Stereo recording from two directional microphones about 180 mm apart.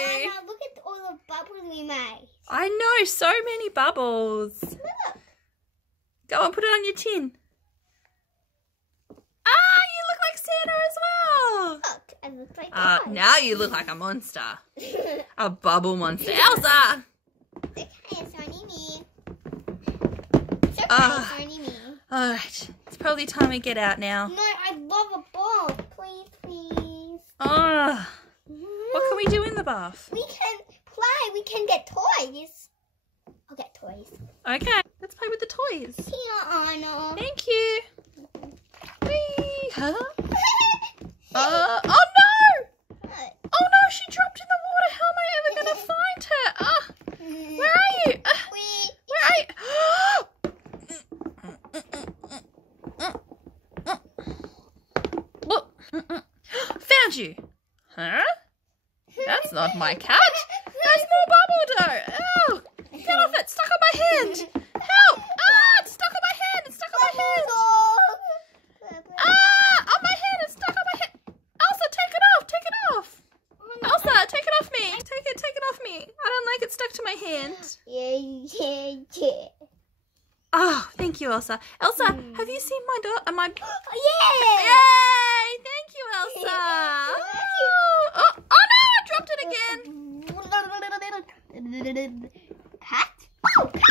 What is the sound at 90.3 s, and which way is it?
Bird, 25° left (ahead or behind).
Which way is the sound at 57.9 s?
Centre (ahead or behind).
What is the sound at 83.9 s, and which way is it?
A child's voice, 40° left (ahead or behind).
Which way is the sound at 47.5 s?
5° left (ahead or behind).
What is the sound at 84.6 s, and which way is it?
Baby cry, 10° left (ahead or behind).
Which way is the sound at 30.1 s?
50° left (ahead or behind).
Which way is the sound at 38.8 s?
5° left (ahead or behind).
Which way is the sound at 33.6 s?
60° left (ahead or behind).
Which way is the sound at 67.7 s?
50° left (ahead or behind).